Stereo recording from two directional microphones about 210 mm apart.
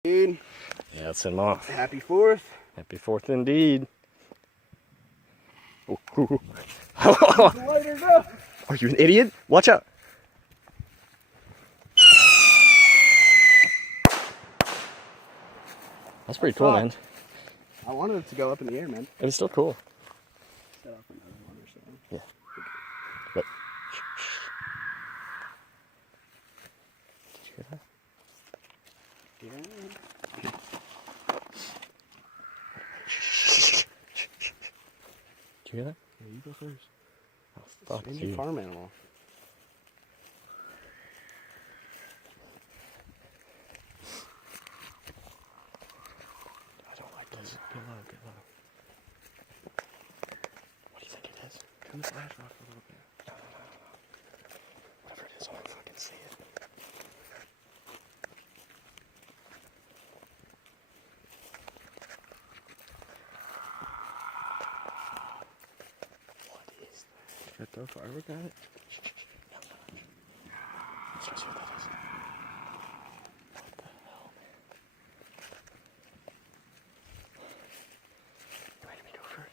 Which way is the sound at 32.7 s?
25° right (ahead or behind).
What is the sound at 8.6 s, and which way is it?
Speech, 15° right (ahead or behind).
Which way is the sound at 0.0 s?
40° right (ahead or behind).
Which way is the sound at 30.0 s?
20° right (ahead or behind).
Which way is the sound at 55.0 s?
20° right (ahead or behind).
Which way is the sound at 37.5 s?
15° right (ahead or behind).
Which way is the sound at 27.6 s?
15° right (ahead or behind).